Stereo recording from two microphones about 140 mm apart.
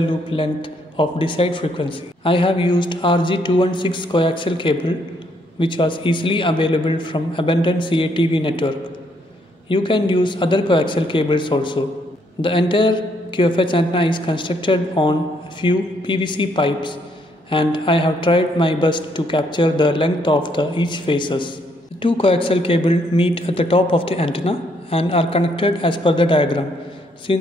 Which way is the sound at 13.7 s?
40° left (ahead or behind).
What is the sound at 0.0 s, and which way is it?
A man's voice, 40° left (ahead or behind).